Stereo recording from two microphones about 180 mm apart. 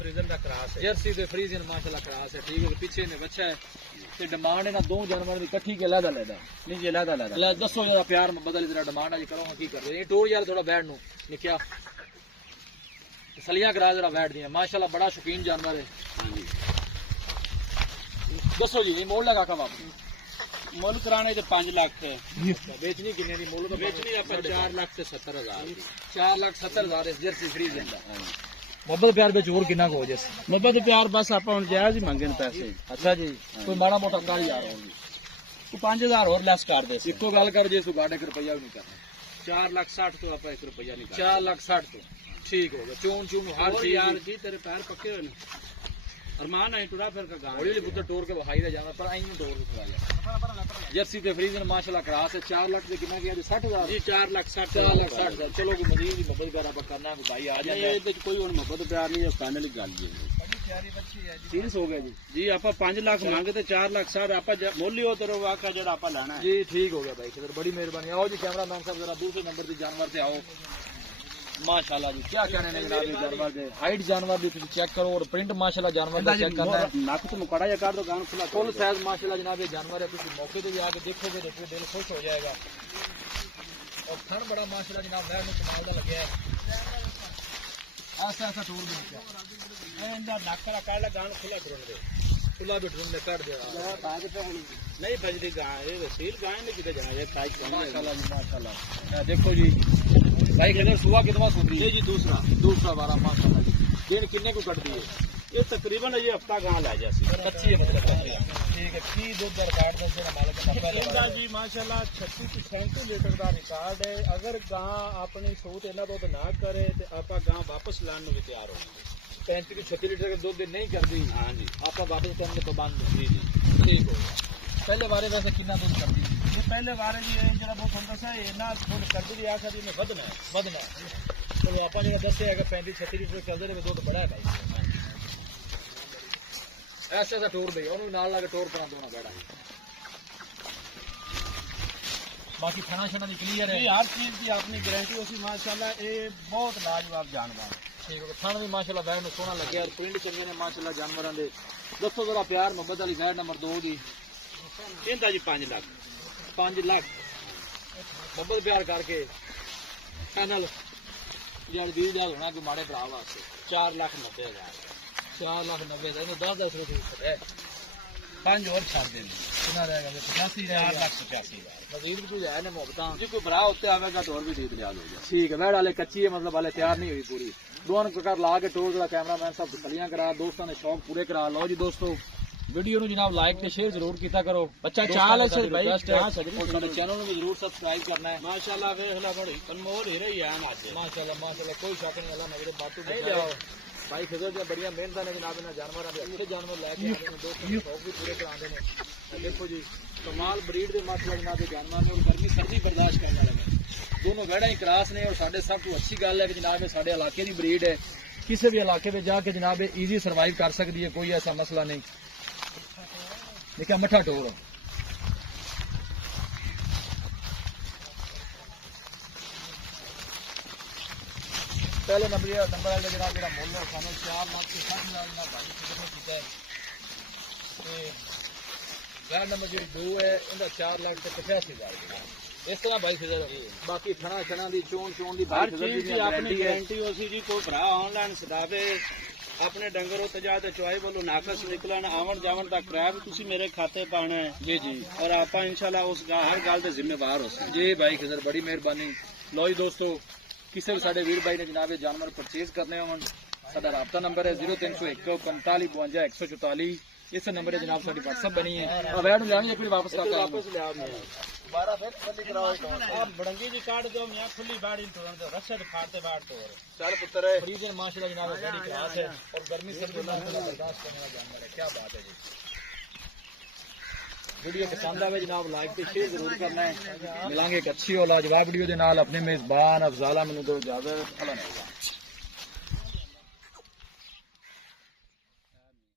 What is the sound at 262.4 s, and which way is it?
Speech, 35° right (ahead or behind).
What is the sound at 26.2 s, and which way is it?
Speech, 70° left (ahead or behind).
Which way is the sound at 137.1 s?
65° right (ahead or behind).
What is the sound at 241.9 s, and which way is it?
Speech, 45° right (ahead or behind).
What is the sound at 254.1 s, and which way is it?
Speech, 60° right (ahead or behind).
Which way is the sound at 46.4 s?
70° left (ahead or behind).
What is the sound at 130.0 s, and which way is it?
Speech, 25° right (ahead or behind).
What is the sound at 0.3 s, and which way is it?
Speech, 65° right (ahead or behind).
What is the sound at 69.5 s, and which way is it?
Speech, 65° right (ahead or behind).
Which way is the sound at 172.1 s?
25° left (ahead or behind).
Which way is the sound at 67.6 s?
10° right (ahead or behind).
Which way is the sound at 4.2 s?
55° right (ahead or behind).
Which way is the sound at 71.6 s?
35° right (ahead or behind).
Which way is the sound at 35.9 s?
10° left (ahead or behind).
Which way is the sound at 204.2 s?
75° right (ahead or behind).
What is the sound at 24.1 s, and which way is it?
Speech, 55° left (ahead or behind).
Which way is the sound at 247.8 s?
85° right.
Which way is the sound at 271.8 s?
70° right (ahead or behind).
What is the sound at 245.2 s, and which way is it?
Speech, 55° right (ahead or behind).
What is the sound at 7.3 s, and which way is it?
Speech, 35° left (ahead or behind).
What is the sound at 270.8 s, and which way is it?
Speech, 60° right (ahead or behind).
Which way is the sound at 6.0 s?
10° right (ahead or behind).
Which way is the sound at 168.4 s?
60° left (ahead or behind).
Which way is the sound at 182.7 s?
30° right (ahead or behind).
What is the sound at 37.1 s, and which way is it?
Speech, 55° left (ahead or behind).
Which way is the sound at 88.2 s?
25° left (ahead or behind).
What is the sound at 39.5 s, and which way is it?
Speech, 65° left (ahead or behind).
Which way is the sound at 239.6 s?
60° right (ahead or behind).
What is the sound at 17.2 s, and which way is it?
Walk, centre (ahead or behind).